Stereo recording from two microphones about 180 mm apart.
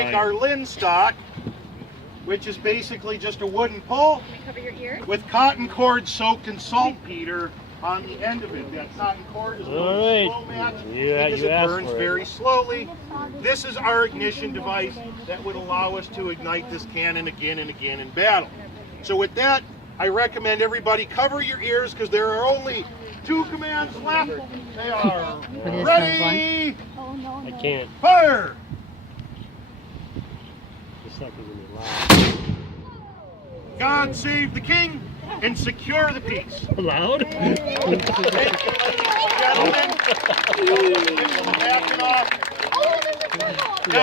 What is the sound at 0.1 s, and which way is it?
Speech, 20° right (ahead or behind).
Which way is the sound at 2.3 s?
20° right (ahead or behind).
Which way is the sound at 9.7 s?
30° left (ahead or behind).